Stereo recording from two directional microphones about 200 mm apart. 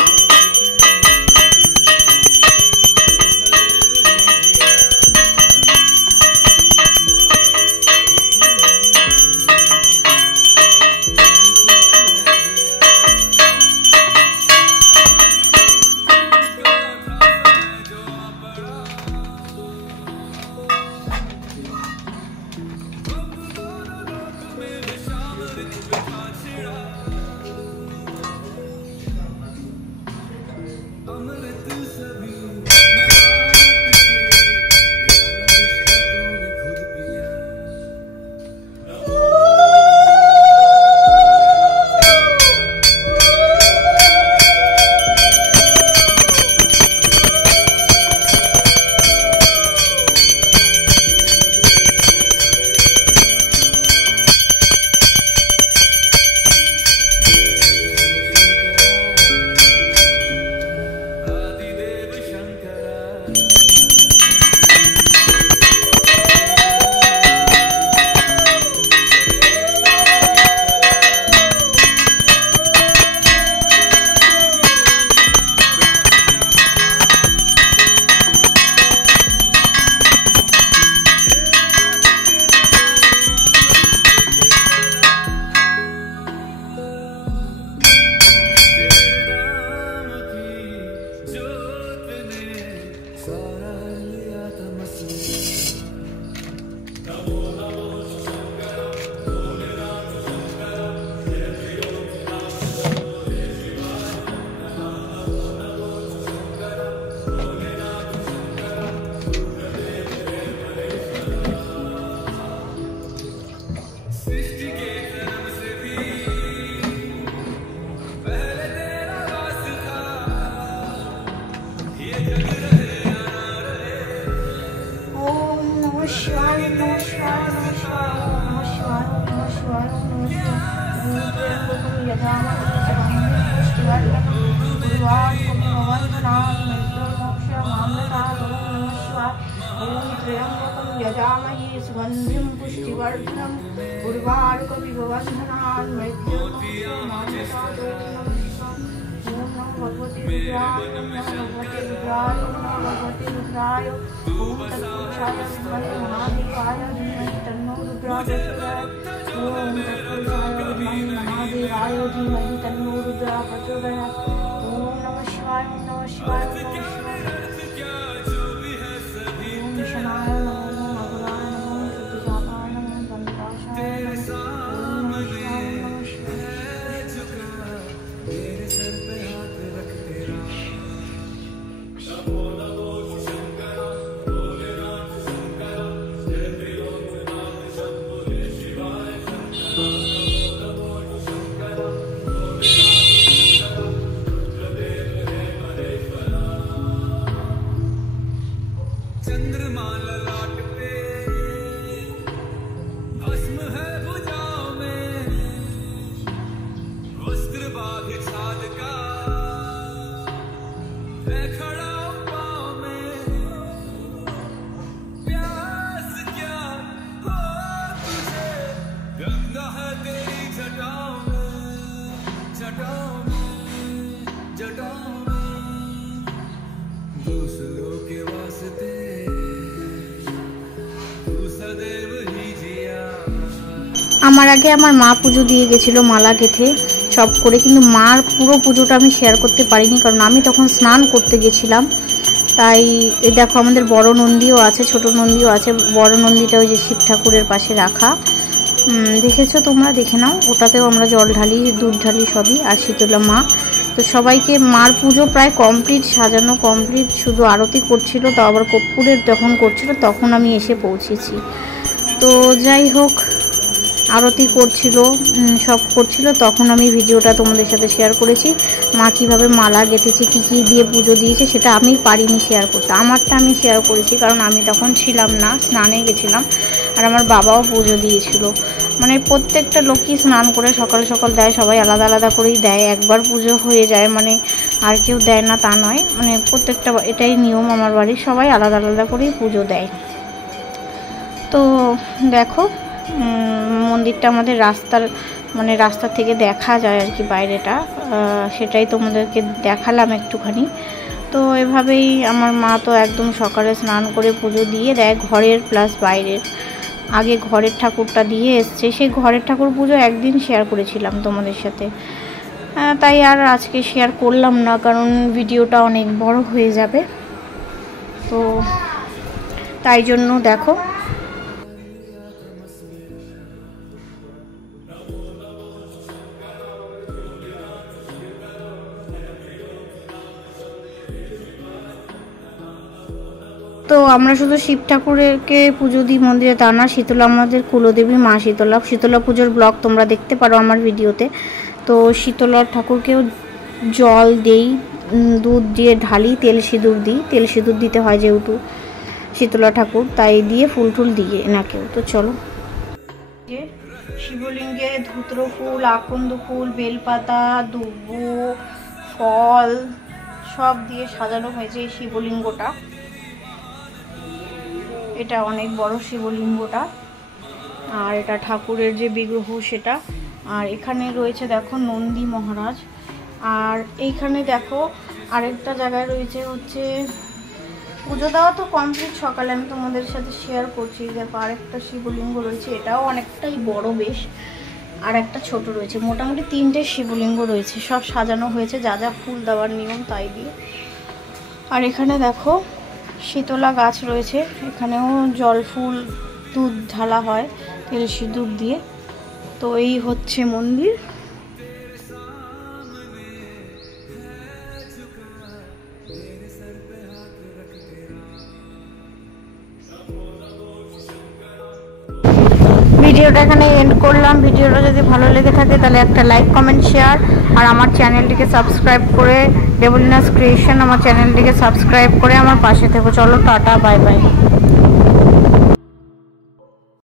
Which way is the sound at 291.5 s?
5° left (ahead or behind).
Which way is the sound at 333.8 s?
15° left (ahead or behind).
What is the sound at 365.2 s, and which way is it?
A woman's voice, centre (ahead or behind).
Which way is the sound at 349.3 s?
15° left (ahead or behind).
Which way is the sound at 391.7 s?
Centre (ahead or behind).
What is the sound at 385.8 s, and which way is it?
Speech, centre (ahead or behind).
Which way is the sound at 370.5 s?
5° right (ahead or behind).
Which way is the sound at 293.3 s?
Centre (ahead or behind).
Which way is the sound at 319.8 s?
10° left (ahead or behind).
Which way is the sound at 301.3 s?
5° left (ahead or behind).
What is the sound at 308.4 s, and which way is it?
A woman's voice, 5° left (ahead or behind).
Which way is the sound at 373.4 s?
5° right (ahead or behind).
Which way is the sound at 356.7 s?
Centre (ahead or behind).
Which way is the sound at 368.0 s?
10° right (ahead or behind).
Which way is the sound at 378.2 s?
5° right (ahead or behind).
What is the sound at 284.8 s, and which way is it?
Speech, 5° left (ahead or behind).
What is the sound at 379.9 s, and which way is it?
A woman's voice, 10° right (ahead or behind).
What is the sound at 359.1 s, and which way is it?
A woman's voice, centre (ahead or behind).